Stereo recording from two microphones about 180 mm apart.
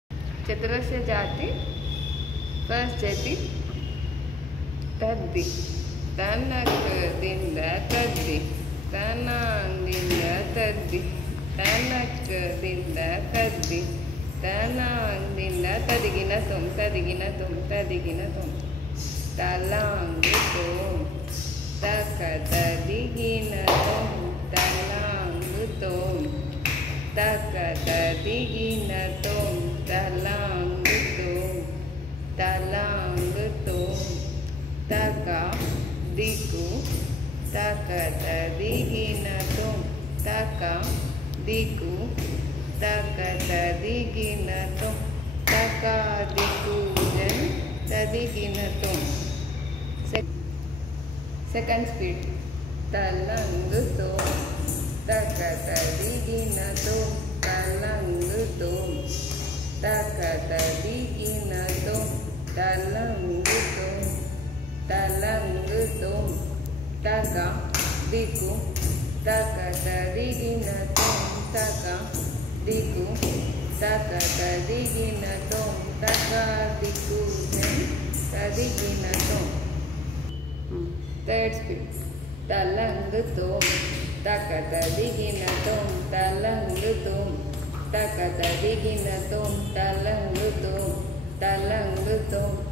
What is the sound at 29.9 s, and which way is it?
Music, 45° right (ahead or behind).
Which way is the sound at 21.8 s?
50° right (ahead or behind).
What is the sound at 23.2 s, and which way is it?
Ping, 50° right (ahead or behind).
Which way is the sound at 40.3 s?
45° right (ahead or behind).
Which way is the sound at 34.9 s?
45° right (ahead or behind).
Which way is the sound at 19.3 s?
45° right (ahead or behind).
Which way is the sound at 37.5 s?
45° right (ahead or behind).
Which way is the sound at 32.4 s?
50° right (ahead or behind).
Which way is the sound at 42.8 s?
50° right (ahead or behind).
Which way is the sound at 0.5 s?
35° right (ahead or behind).